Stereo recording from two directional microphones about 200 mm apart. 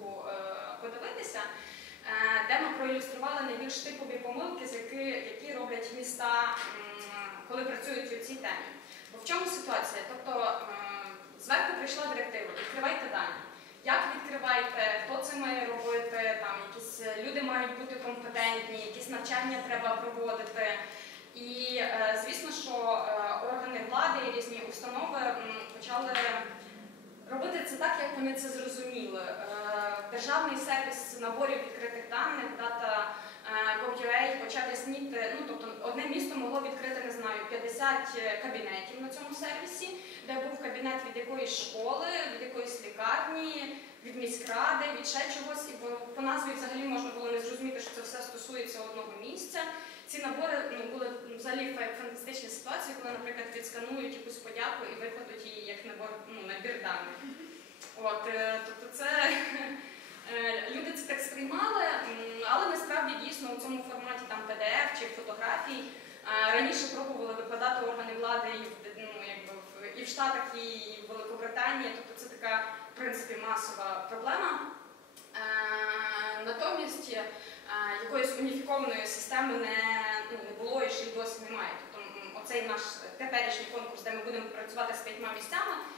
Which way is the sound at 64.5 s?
10° right (ahead or behind).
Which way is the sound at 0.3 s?
10° right (ahead or behind).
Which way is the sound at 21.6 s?
5° right (ahead or behind).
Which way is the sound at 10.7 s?
10° right (ahead or behind).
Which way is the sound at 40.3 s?
10° right (ahead or behind).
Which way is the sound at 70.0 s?
5° right (ahead or behind).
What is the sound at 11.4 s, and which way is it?
Speech, 10° right (ahead or behind).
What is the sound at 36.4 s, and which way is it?
A woman's voice, 10° right (ahead or behind).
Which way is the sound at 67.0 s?
25° right (ahead or behind).